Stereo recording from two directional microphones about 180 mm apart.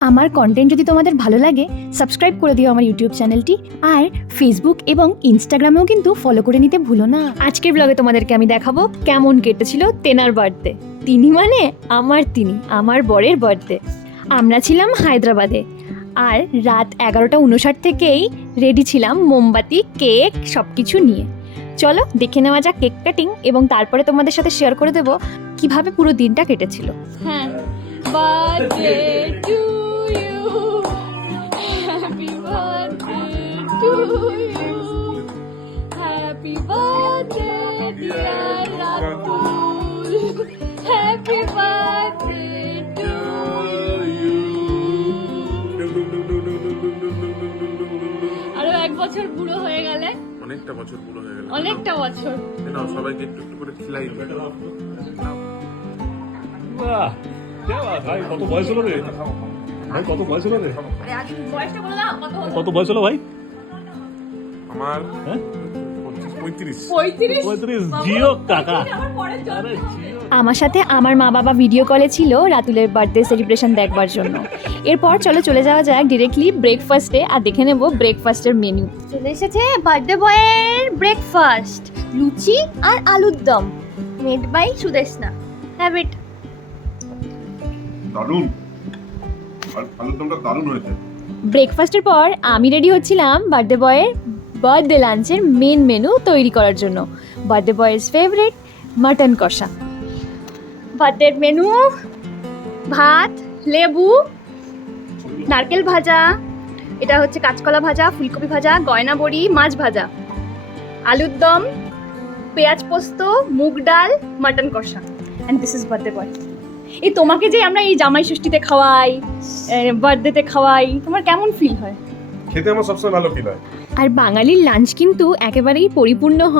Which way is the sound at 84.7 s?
5° right (ahead or behind).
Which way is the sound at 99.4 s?
35° left (ahead or behind).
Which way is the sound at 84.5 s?
15° left (ahead or behind).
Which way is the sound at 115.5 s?
10° right (ahead or behind).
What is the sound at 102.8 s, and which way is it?
Speech, 5° left (ahead or behind).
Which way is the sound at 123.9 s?
55° left (ahead or behind).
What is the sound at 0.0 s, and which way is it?
A woman's voice, 50° left (ahead or behind).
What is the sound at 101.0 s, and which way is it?
Speech, 5° left (ahead or behind).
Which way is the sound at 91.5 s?
25° left (ahead or behind).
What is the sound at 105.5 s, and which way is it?
A woman's voice, 10° left (ahead or behind).